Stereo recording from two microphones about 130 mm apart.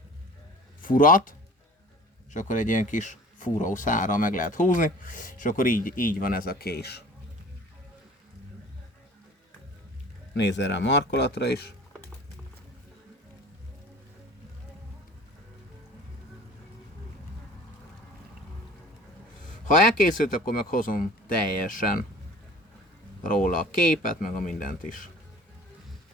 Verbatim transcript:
furat, és akkor egy ilyen kis fúró szárral meg lehet húzni, és akkor így, így van ez a kés. Nézz erre a markolatra is. Ha elkészült, akkor meg hozom teljesen róla a képet, meg a mindent is.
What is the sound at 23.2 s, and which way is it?
Speech, 90° left.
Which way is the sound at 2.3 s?
75° left (ahead or behind).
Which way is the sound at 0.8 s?
90° left.